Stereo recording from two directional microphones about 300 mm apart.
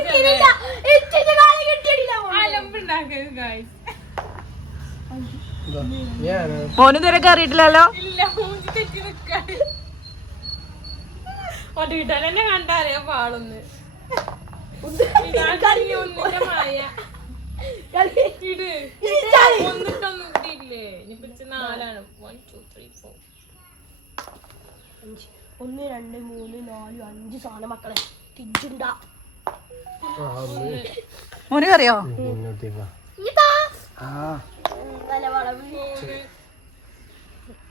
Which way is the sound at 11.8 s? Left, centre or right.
Centre.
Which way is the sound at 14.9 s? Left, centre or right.
Centre.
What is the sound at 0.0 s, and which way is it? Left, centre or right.
Children playing, centre.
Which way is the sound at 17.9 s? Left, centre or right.
Centre.